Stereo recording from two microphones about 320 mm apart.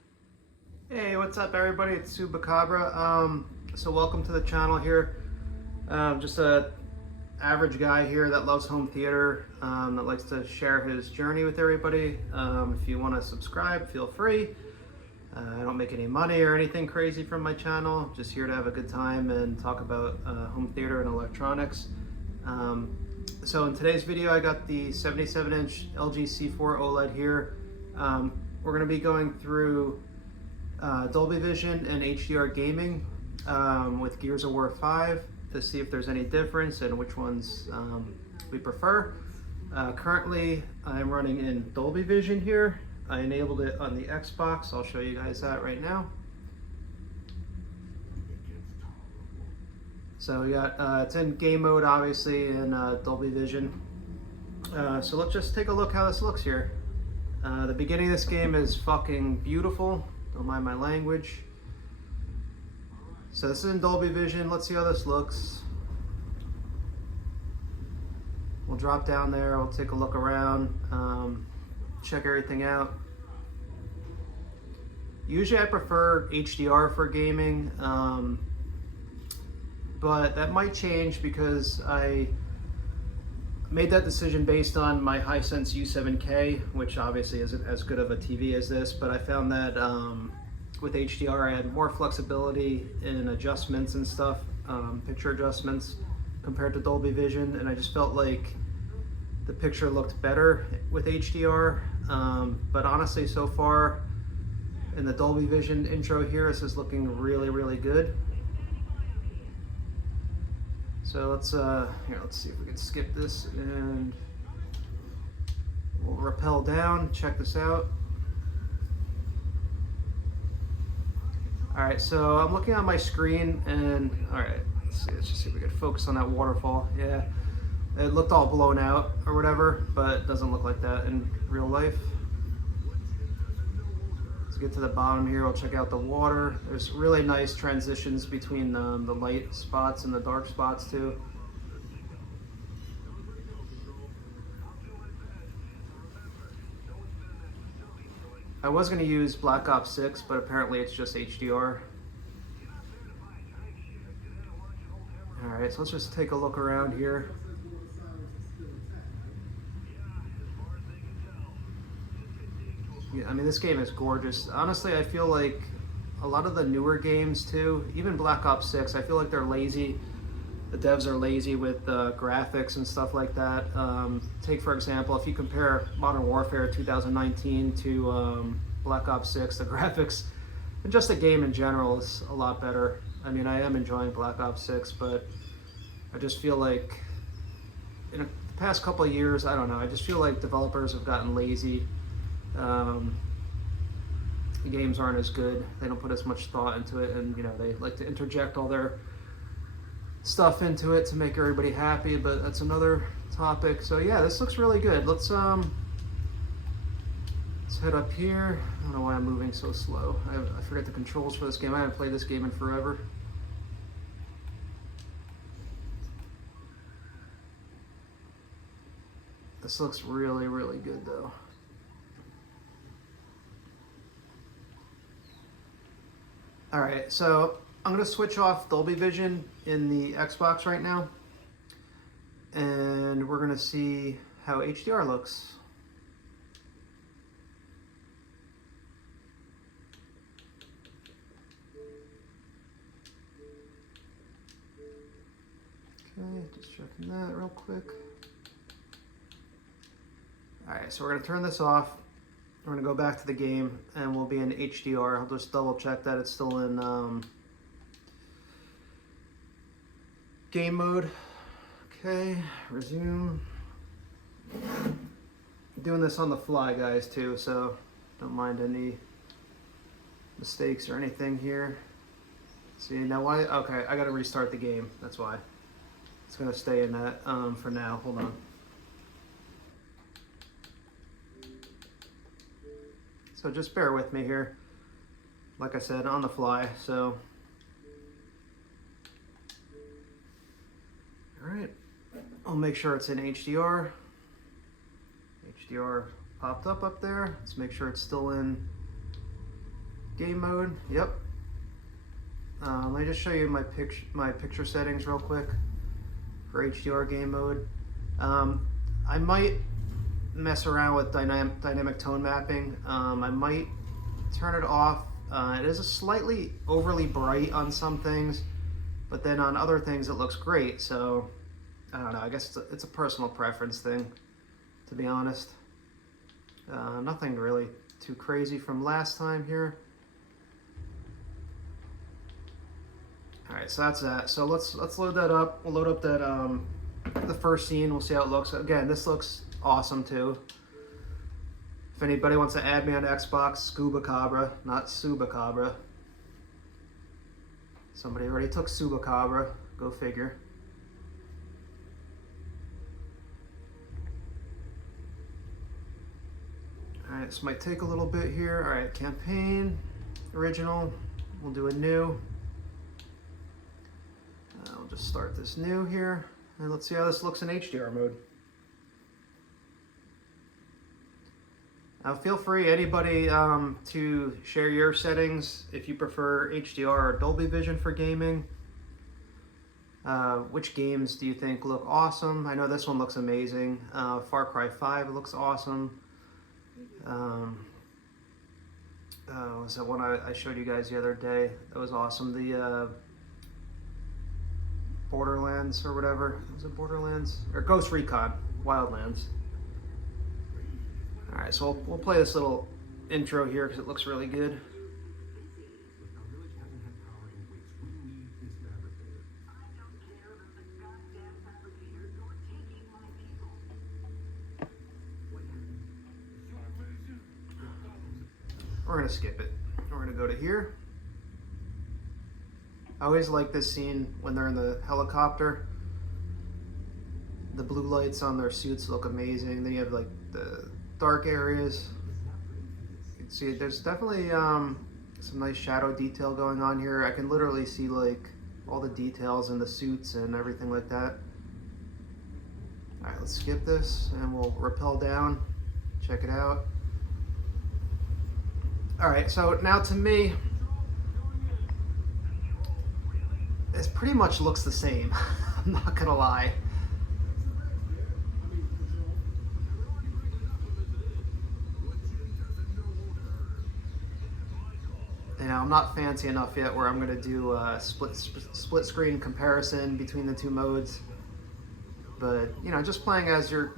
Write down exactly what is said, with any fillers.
Hey, what's up everybody? It's Subacabra. Um, so welcome to the channel here. Uh, just a average guy here that loves home theater, um, that likes to share his journey with everybody. Um, if you want to subscribe, feel free. Uh, I don't make any money or anything crazy from my channel. Just here to have a good time and talk about uh, home theater and electronics. Um, so in today's video, I got the seventy-seven inch L G C four OLED here. Um, we're going to be going through uh, Dolby Vision and H D R gaming um, with Gears of War five to see if there's any difference and which ones um, we prefer. Uh, currently, I'm running in Dolby Vision here. I enabled it on the Xbox. I'll show you guys that right now. So we got uh, it's in game mode, obviously, in uh, Dolby Vision. Uh, so let's just take a look how this looks here. Uh, the beginning of this game is fucking beautiful. Don't mind my language. So this is in Dolby Vision. Let's see how this looks. We'll drop down there. We'll take a look around. Um, check everything out. Usually I prefer H D R for gaming, um, but that might change because I made that decision based on my Hisense U seven K, which obviously isn't as good of a T V as this, but I found that um, with H D R I had more flexibility in adjustments and stuff, um, picture adjustments compared to Dolby Vision, and I just felt like the picture looked better with H D R. Um, but honestly, so far in the Dolby Vision intro here, this is looking really, really good. So let's uh, here. Let's see if we can skip this and we'll rappel down. Check this out. All right, so I'm looking on my screen, and all right, let's see. Let's just see if we can focus on that waterfall. Yeah, it looked all blown out or whatever, but it doesn't look like that in real life. Let's get to the bottom here. We'll check out the water. There's really nice transitions between um, the light spots and the dark spots too. I was going to use Black Ops six, but apparently it's just H D R. Alright, so let's just take a look around here. Yeah, I mean, this game is gorgeous. Honestly, I feel like a lot of the newer games too, even Black Ops six, I feel like they're lazy. The devs are lazy with uh, graphics and stuff like that. Um, take, for example, if you compare Modern Warfare two thousand nineteen to um, Black Ops six, the graphics and just the game in general is a lot better. I mean, I am enjoying Black Ops six, but I just feel like in the past couple of years, I don't know, I just feel like developers have gotten lazy. Um, the games aren't as good. They don't put as much thought into it, and you know, they like to interject all their stuff into it to make everybody happy, but that's another topic. So yeah, this looks really good. Let's um let's head up here. I don't know why I'm moving so slow. I, I forget the controls for this game. I haven't played this game in forever. This looks really, really good though. All right, so I'm gonna switch off Dolby Vision in the Xbox right now, and we're gonna see how H D R looks. Okay, just checking that real quick. All right, so we're gonna turn this off. We're gonna go back to the game and we'll be in H D R. I'll just double check that it's still in um, game mode. Okay, resume. I'm doing this on the fly, guys, too, so don't mind any mistakes or anything here. See, now why? Okay, I gotta restart the game, that's why. It's gonna stay in that um, for now, hold on. So just bear with me here. Like I said, on the fly, so. All right, I'll make sure it's in H D R. H D R popped up up there. Let's make sure it's still in game mode. Yep. Uh, let me just show you my picture, my picture settings real quick for H D R game mode. Um, I might mess around with dynamic dynamic tone mapping. Um, I might turn it off. Uh, it is a slightly overly bright on some things, but then on other things it looks great. So I don't know. I guess it's a, it's a personal preference thing, to be honest. Uh, nothing really too crazy from last time here. All right, so that's that. So let's let's load that up. We'll load up that um, the first scene. We'll see how it looks. Again, this looks awesome too. If anybody wants to add me on Xbox, Scuba Cabra, not Suba Cabra. Somebody already took Suba Cabra. Go figure. All right, this might take a little bit here. All right, campaign, original. We'll do a new. Uh, we'll just start this new here, and let's see how this looks in H D R mode. Now feel free, anybody, um, to share your settings if you prefer H D R or Dolby Vision for gaming. Uh, which games do you think look awesome? I know this one looks amazing. Uh, Far Cry five looks awesome. Um, uh, was that one I, I showed you guys the other day? That was awesome. The uh, Borderlands or whatever. Was it Borderlands? Or Ghost Recon Wildlands. All right, so we'll, we'll play this little intro here because it looks really good. We're gonna skip it. We're gonna go to here. I always like this scene when they're in the helicopter. The blue lights on their suits look amazing. Then you have like the dark areas. You can see there's definitely um, some nice shadow detail going on here. I can literally see like all the details in the suits and everything like that. All right, let's skip this and we'll rappel down. Check it out. All right, so now to me, this pretty much looks the same. I'm not gonna lie. You know, I'm not fancy enough yet where I'm gonna do a split split screen comparison between the two modes. But you know, just playing as your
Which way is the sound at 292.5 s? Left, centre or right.
Centre.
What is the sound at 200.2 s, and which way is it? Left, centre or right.
A man's voice, centre.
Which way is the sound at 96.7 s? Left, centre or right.
Centre.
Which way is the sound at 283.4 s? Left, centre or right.
Centre.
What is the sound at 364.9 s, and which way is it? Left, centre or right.
Speech, centre.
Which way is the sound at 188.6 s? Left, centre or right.
Centre.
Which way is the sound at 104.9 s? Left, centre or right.
Centre.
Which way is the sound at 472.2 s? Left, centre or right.
Centre.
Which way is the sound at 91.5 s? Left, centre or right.
Right.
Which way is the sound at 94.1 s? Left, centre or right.
Right.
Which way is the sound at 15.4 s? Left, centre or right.
Centre.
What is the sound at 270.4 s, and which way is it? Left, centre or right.
Speech, centre.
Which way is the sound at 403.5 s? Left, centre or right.
Centre.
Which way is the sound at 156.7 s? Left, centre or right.
Right.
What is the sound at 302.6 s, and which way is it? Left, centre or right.
A man's voice, centre.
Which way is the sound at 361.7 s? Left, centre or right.
Centre.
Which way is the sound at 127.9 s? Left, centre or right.
Centre.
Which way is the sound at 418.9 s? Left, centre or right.
Centre.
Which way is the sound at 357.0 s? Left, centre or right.
Centre.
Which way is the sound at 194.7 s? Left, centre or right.
Centre.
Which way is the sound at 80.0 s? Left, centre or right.
Centre.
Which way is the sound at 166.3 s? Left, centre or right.
Centre.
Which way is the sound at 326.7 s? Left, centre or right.
Centre.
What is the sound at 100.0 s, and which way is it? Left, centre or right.
A man's voice, centre.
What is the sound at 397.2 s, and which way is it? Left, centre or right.
Speech, centre.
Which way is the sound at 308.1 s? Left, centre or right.
Centre.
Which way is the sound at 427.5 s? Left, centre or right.
Centre.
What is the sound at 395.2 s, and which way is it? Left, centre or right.
Speech, right.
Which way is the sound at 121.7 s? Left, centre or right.
Centre.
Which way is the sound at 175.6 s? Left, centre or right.
Right.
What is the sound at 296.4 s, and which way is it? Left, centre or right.
A man's voice, centre.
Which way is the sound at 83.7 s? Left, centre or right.
Centre.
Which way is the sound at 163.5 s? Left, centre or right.
Centre.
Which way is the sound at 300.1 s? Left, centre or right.
Centre.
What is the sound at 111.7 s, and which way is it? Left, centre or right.
A man's voice, centre.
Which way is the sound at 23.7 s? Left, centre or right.
Centre.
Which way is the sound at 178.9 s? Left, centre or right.
Centre.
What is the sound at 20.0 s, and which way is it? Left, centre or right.
Speech, right.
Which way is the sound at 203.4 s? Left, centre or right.
Centre.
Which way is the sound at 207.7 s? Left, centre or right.
Centre.